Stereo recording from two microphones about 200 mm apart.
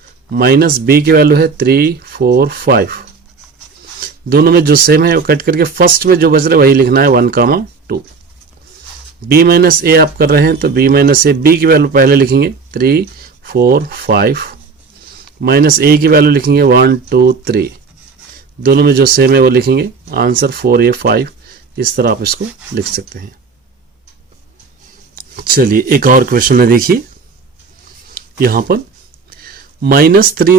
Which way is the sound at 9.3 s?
50° right (ahead or behind).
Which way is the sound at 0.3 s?
50° right (ahead or behind).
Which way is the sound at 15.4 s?
50° right (ahead or behind).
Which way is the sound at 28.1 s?
45° right (ahead or behind).